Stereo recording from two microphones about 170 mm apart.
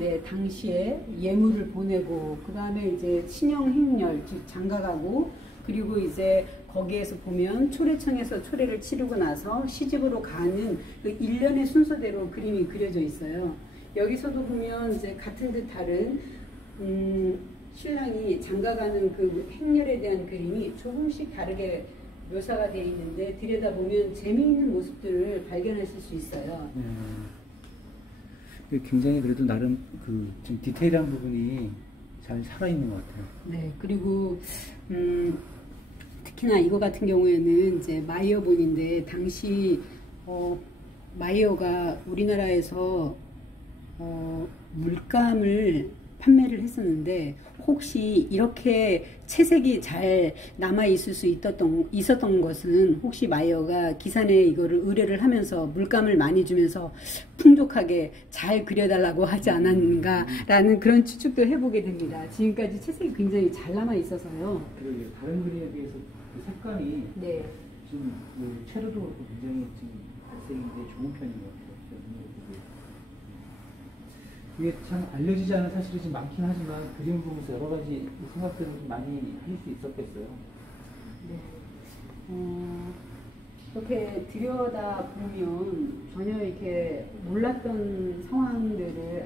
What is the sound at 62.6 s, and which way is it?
A woman's voice, centre (ahead or behind).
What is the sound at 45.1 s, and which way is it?
A woman's voice, 40° left (ahead or behind).